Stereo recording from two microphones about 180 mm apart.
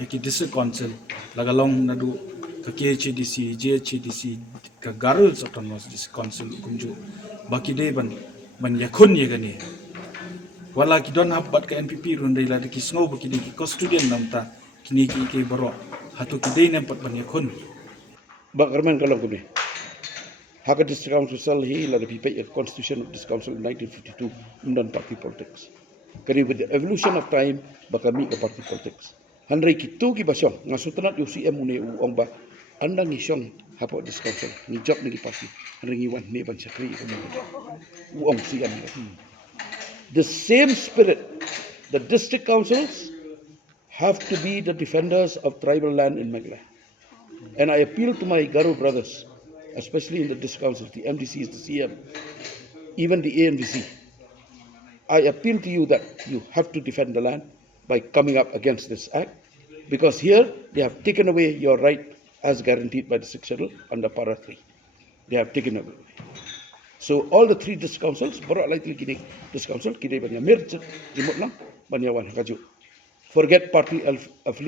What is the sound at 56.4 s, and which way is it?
A man's voice, 50° right (ahead or behind).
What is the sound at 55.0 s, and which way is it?
A man's voice, 50° right (ahead or behind).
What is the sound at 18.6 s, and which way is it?
Speech, 45° right (ahead or behind).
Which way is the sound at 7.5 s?
25° left (ahead or behind).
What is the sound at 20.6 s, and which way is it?
A man's voice, 50° right (ahead or behind).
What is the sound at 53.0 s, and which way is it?
A man's voice, 50° right (ahead or behind).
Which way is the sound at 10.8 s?
25° left (ahead or behind).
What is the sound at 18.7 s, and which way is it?
A man's voice, 50° right (ahead or behind).